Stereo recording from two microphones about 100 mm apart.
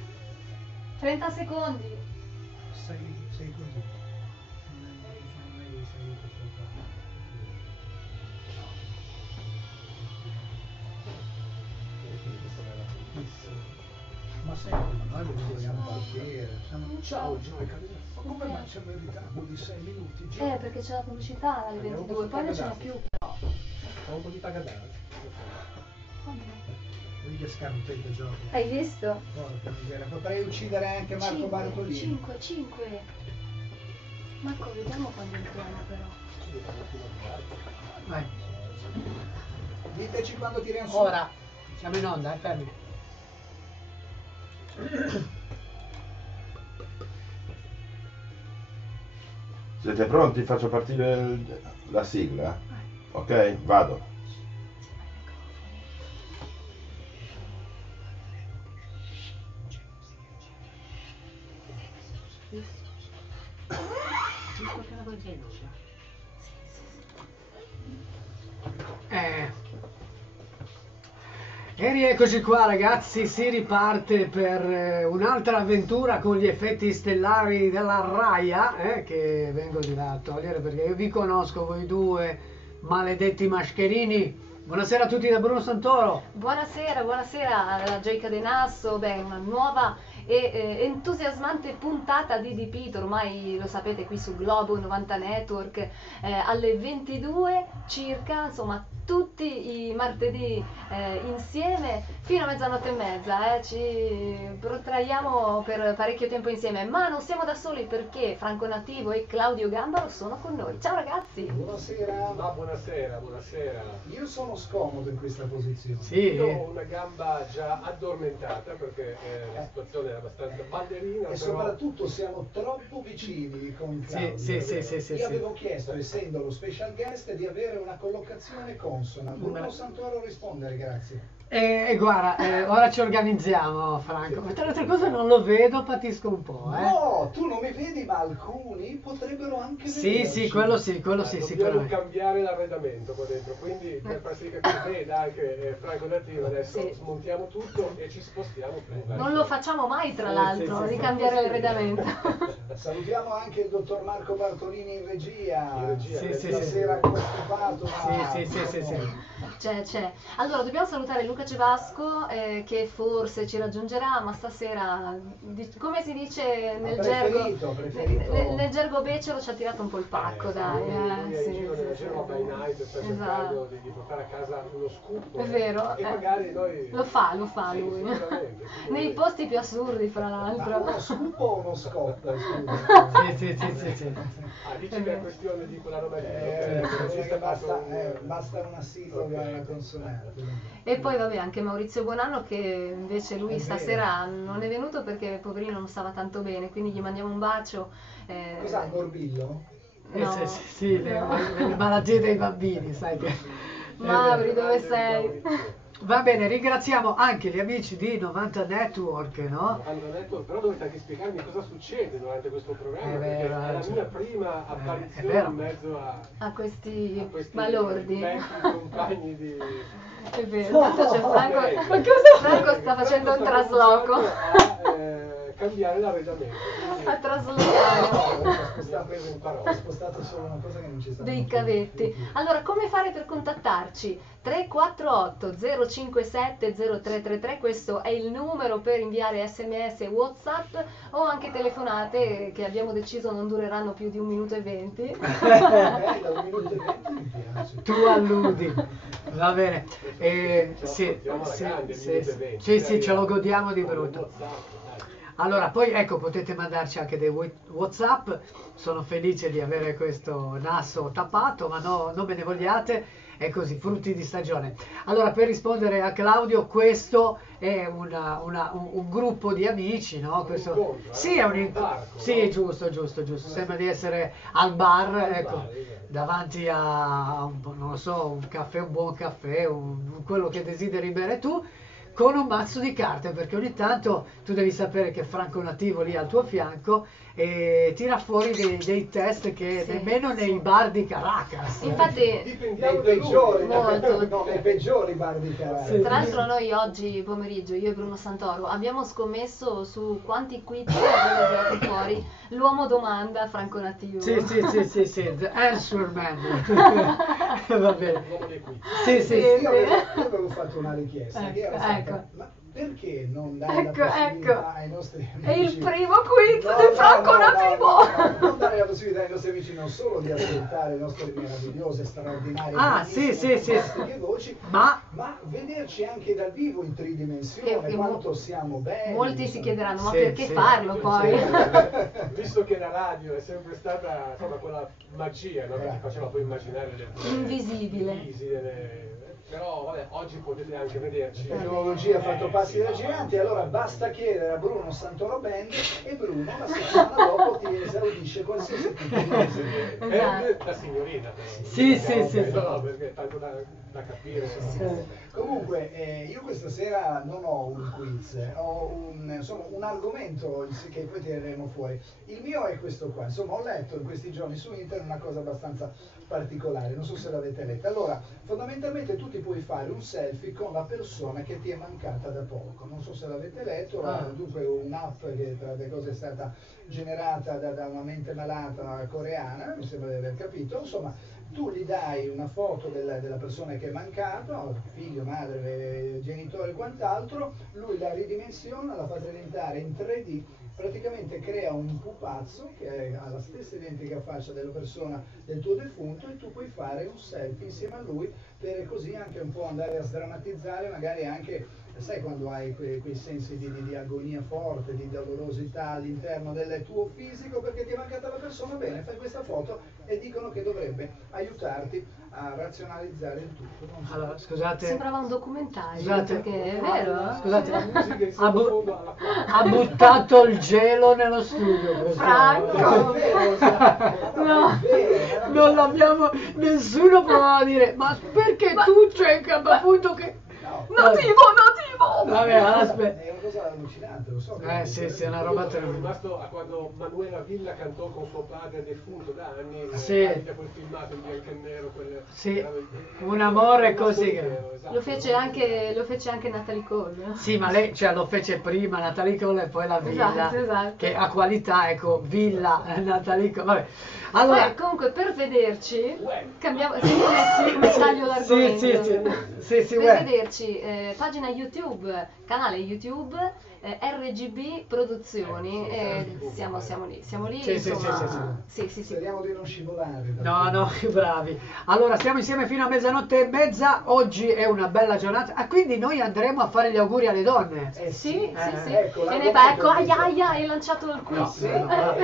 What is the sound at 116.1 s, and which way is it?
A man's voice, 15° right (ahead or behind).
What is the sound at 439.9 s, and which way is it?
Speech, 10° right (ahead or behind).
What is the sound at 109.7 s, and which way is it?
A woman's voice, 5° right (ahead or behind).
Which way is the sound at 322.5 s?
15° right (ahead or behind).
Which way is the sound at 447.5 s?
15° right (ahead or behind).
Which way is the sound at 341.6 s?
20° right (ahead or behind).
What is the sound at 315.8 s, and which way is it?
Speech, 15° right (ahead or behind).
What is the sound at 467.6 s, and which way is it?
Speech, 15° right (ahead or behind).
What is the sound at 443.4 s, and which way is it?
Speech, 15° right (ahead or behind).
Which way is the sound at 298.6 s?
10° right (ahead or behind).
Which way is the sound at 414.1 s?
15° right (ahead or behind).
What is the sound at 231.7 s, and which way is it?
Speech, 15° right (ahead or behind).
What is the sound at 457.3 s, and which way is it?
Speech, 15° right (ahead or behind).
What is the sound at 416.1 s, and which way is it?
Speech, 10° right (ahead or behind).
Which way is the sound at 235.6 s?
20° right (ahead or behind).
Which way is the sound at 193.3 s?
Centre (ahead or behind).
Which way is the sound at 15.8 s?
5° right (ahead or behind).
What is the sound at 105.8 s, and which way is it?
A man's voice, 10° right (ahead or behind).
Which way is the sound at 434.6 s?
10° right (ahead or behind).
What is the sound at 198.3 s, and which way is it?
A woman's voice, 10° right (ahead or behind).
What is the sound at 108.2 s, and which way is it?
A man's voice, 15° right (ahead or behind).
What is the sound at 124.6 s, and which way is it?
A man's voice, 20° right (ahead or behind).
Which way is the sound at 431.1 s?
15° right (ahead or behind).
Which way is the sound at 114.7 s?
25° right (ahead or behind).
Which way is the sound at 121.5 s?
5° right (ahead or behind).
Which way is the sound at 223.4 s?
15° right (ahead or behind).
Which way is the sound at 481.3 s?
10° right (ahead or behind).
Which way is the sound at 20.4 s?
5° right (ahead or behind).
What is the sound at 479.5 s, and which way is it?
A woman's voice, centre (ahead or behind).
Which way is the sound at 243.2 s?
Centre (ahead or behind).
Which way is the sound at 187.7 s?
20° right (ahead or behind).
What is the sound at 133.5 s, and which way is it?
A man's voice, 5° right (ahead or behind).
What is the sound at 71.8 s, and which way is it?
A man's voice, 15° right (ahead or behind).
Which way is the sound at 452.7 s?
5° left (ahead or behind).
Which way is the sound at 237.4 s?
15° right (ahead or behind).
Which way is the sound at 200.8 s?
15° right (ahead or behind).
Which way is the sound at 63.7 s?
30° right (ahead or behind).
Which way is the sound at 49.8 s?
30° right (ahead or behind).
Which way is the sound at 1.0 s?
5° right (ahead or behind).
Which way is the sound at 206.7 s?
15° right (ahead or behind).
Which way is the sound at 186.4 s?
5° right (ahead or behind).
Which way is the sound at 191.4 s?
5° right (ahead or behind).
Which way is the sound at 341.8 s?
Centre (ahead or behind).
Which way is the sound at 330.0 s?
15° right (ahead or behind).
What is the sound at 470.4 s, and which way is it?
Speech, 10° right (ahead or behind).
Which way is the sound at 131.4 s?
10° right (ahead or behind).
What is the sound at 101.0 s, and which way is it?
A man's voice, 15° right (ahead or behind).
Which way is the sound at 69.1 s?
15° right (ahead or behind).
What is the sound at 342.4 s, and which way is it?
Speech, 15° right (ahead or behind).